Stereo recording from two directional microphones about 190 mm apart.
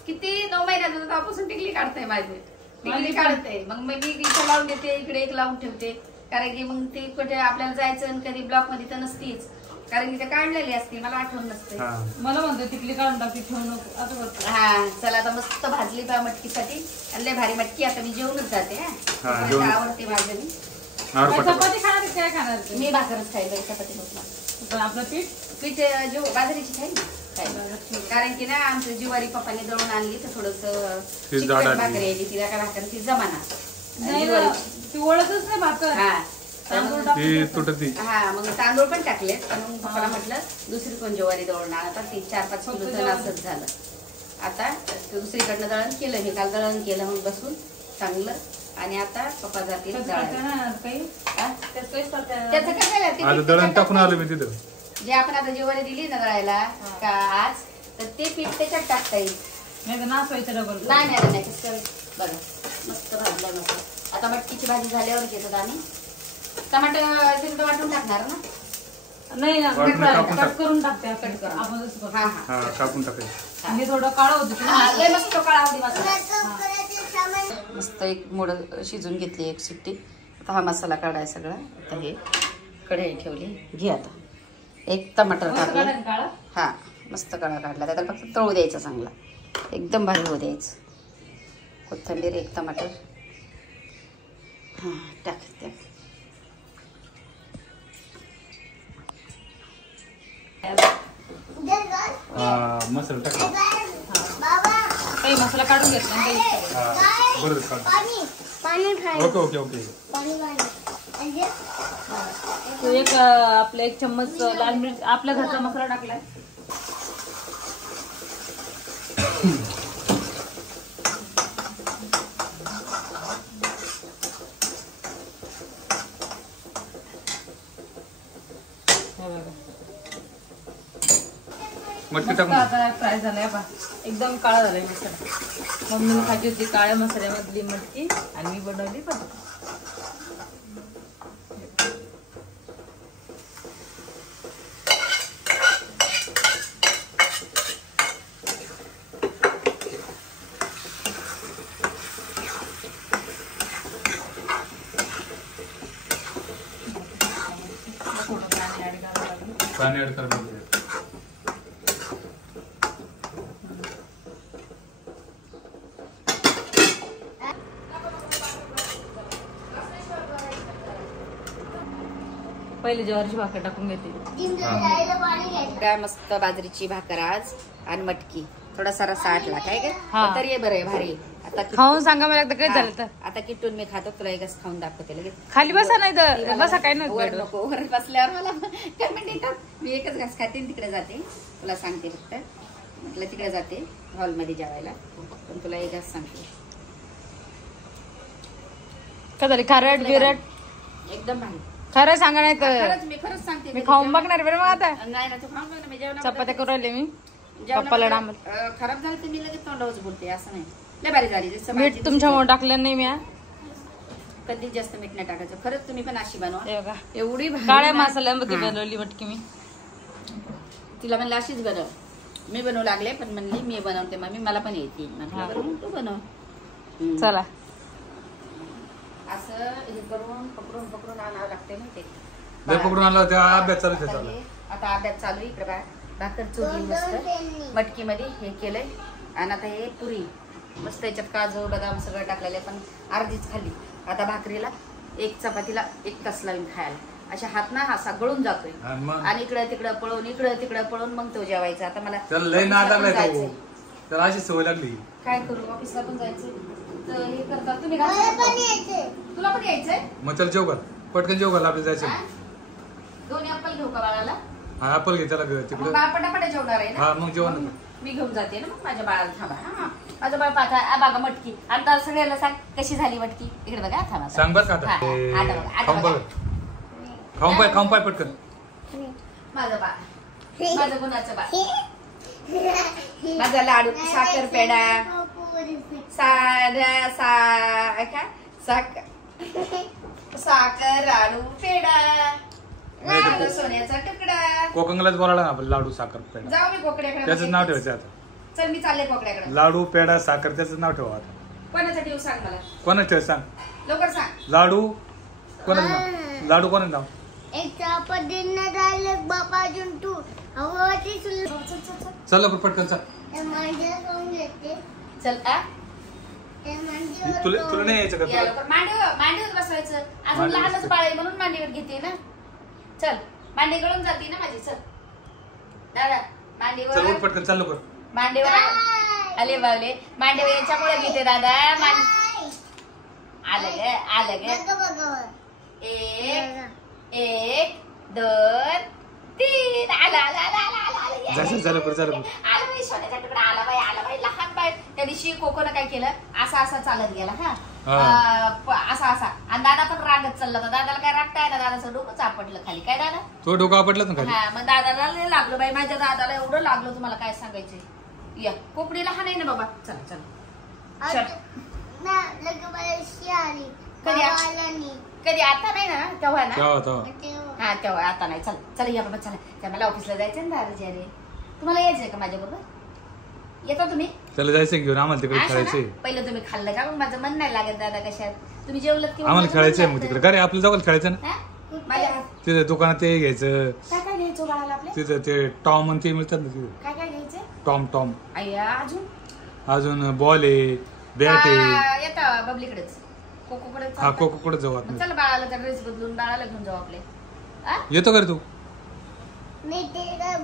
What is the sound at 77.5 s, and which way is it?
A woman's voice, 5° right (ahead or behind).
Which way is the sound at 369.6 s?
5° right (ahead or behind).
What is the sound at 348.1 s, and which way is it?
A woman's voice, centre (ahead or behind).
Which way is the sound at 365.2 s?
Centre (ahead or behind).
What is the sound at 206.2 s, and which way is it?
A woman's voice, 15° right (ahead or behind).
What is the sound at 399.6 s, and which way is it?
A child's voice, 15° right (ahead or behind).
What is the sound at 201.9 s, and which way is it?
A woman's voice, 15° right (ahead or behind).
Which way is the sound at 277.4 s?
10° right (ahead or behind).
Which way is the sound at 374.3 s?
20° right (ahead or behind).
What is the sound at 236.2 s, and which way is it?
A woman's voice, 5° right (ahead or behind).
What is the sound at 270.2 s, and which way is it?
A woman's voice, 5° right (ahead or behind).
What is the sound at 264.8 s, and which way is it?
A man's voice, 20° right (ahead or behind).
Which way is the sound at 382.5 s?
20° right (ahead or behind).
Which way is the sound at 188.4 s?
40° right (ahead or behind).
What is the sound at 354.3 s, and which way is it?
A woman's voice, centre (ahead or behind).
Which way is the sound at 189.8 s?
50° right (ahead or behind).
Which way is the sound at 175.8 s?
5° right (ahead or behind).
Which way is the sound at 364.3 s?
25° right (ahead or behind).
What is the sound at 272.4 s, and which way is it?
A woman's voice, 5° right (ahead or behind).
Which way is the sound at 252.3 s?
15° right (ahead or behind).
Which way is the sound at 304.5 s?
15° right (ahead or behind).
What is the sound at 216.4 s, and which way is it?
A woman's voice, 10° right (ahead or behind).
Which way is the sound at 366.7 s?
30° right (ahead or behind).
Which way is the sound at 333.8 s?
Centre (ahead or behind).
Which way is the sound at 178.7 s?
10° right (ahead or behind).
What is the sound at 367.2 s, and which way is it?
A child's voice, 5° right (ahead or behind).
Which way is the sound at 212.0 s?
10° right (ahead or behind).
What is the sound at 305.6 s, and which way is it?
Female singing, 10° right (ahead or behind).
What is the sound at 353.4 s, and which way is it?
A man's voice, 20° right (ahead or behind).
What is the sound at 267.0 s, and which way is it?
A man's voice, 20° right (ahead or behind).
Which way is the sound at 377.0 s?
5° right (ahead or behind).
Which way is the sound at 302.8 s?
15° right (ahead or behind).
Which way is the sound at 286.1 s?
Centre (ahead or behind).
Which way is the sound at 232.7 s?
20° right (ahead or behind).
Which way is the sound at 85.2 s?
5° right (ahead or behind).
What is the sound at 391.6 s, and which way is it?
A woman's voice, centre (ahead or behind).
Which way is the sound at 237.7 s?
Centre (ahead or behind).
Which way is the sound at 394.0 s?
20° right (ahead or behind).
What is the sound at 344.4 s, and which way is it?
A woman's voice, centre (ahead or behind).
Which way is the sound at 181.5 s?
15° right (ahead or behind).